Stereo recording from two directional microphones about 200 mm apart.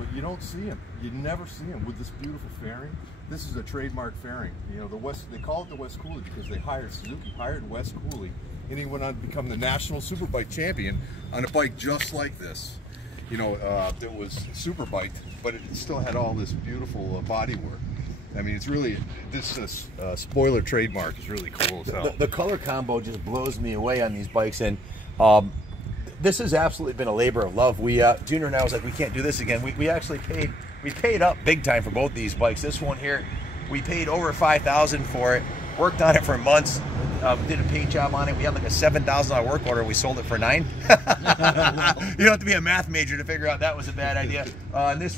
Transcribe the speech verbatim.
You don't see them. You never see them with this beautiful fairing. This is a trademark fairing. You know, the West, they call it the West Cooley because they hired, Suzuki hired West Cooley, and he went on to become the national superbike champion on a bike just like this. You know, uh, that was superbike, but it still had all this beautiful uh, bodywork. I mean, it's really, this uh, uh, spoiler trademark is really cool as hell. The, the color combo just blows me away on these bikes, and um, this has absolutely been a labor of love. We uh, Junior and I was like, we can't do this again. We, we actually paid, we paid up big time for both these bikes. This one here, we paid over five thousand dollars for it. Worked on it for months. Uh, did a paint job on it. We had like a seven thousand dollar work order. We sold it for nine. You don't have to be a math major to figure out that was a bad idea. Uh, and this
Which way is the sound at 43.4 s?
5° left (ahead or behind).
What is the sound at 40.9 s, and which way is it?
Speech, 10° left (ahead or behind).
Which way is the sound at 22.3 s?
10° right (ahead or behind).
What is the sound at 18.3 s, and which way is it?
Speech, 45° left (ahead or behind).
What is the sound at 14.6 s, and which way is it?
Speech, 25° left (ahead or behind).